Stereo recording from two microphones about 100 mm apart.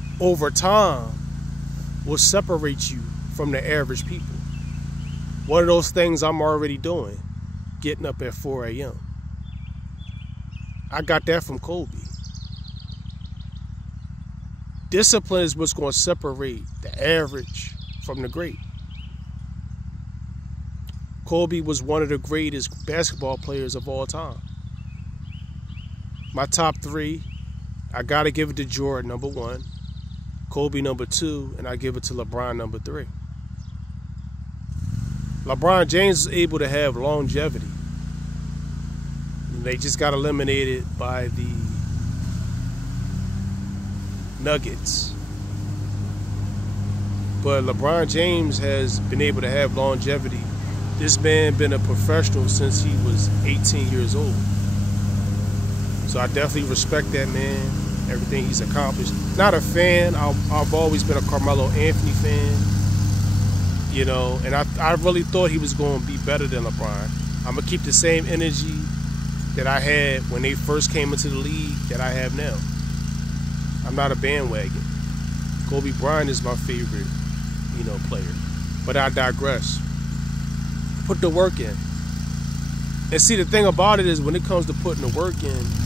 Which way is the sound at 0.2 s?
30° left (ahead or behind).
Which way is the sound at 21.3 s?
25° left (ahead or behind).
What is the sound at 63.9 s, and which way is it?
Speech, 10° left (ahead or behind).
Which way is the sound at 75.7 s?
10° left (ahead or behind).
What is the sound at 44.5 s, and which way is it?
Speech, 20° left (ahead or behind).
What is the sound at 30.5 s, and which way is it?
Speech, 25° left (ahead or behind).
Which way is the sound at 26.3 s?
20° left (ahead or behind).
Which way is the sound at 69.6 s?
15° left (ahead or behind).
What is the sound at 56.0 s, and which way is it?
Speech, 10° left (ahead or behind).